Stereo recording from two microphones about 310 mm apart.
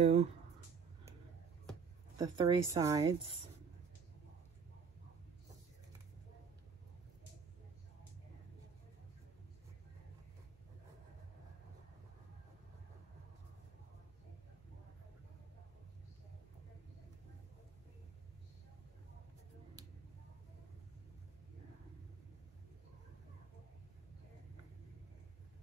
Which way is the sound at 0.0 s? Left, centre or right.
Centre.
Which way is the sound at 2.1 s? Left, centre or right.
Centre.